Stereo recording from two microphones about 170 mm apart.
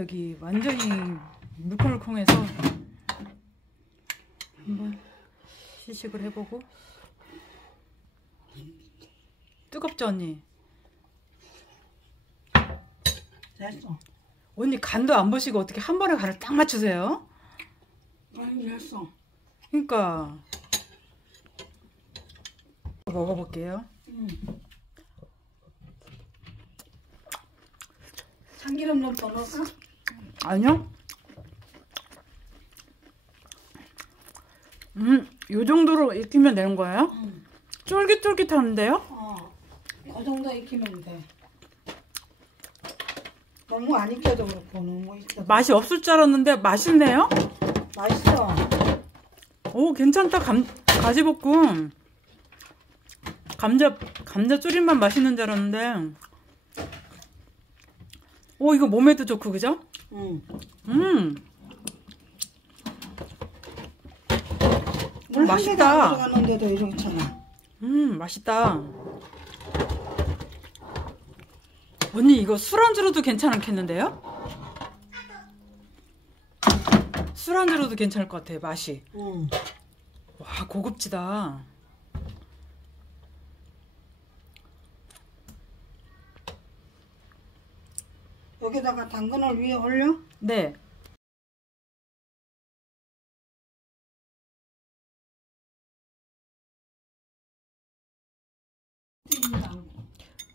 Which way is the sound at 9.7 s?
10° left (ahead or behind).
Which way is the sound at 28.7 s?
15° right (ahead or behind).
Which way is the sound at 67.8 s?
Centre (ahead or behind).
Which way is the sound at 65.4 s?
5° right (ahead or behind).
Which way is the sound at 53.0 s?
10° right (ahead or behind).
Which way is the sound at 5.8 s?
10° left (ahead or behind).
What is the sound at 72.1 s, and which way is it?
Speech, centre (ahead or behind).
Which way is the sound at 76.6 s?
25° left (ahead or behind).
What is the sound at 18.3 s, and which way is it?
A man's voice, 55° right (ahead or behind).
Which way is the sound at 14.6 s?
5° left (ahead or behind).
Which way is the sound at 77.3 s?
Centre (ahead or behind).